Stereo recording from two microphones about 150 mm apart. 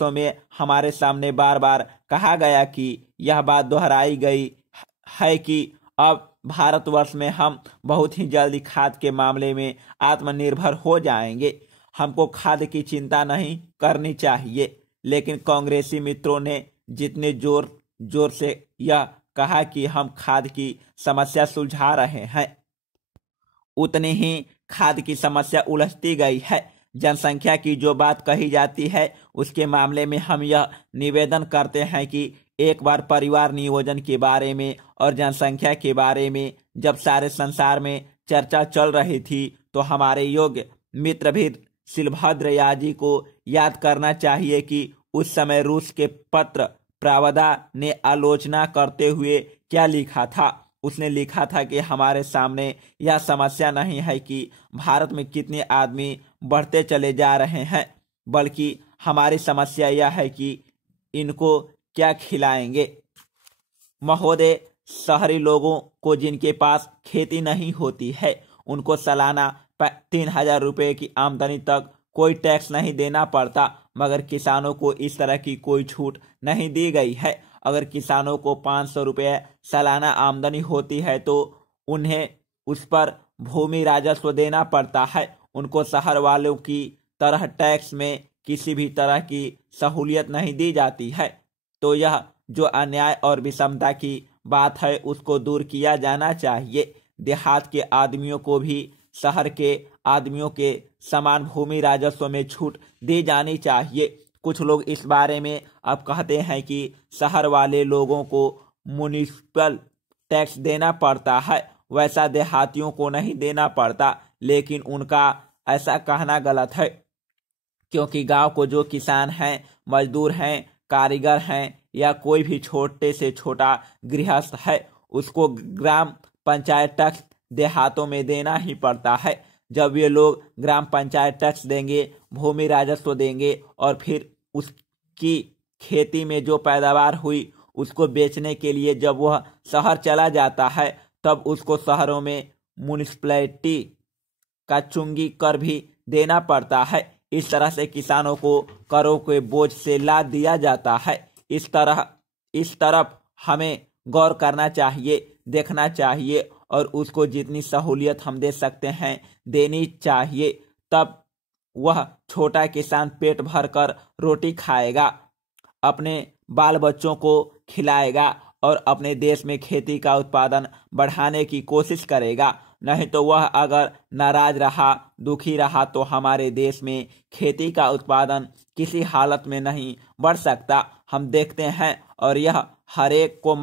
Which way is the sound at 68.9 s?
45° right (ahead or behind).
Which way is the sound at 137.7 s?
35° right (ahead or behind).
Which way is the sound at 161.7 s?
40° right (ahead or behind).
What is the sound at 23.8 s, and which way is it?
Speech, 60° right (ahead or behind).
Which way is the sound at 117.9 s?
35° right (ahead or behind).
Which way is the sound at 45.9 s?
65° right (ahead or behind).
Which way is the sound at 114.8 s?
30° right (ahead or behind).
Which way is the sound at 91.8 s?
45° right (ahead or behind).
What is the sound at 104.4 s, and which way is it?
Speech, 30° right (ahead or behind).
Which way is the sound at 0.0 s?
50° right (ahead or behind).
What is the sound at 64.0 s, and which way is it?
Speech, 45° right (ahead or behind).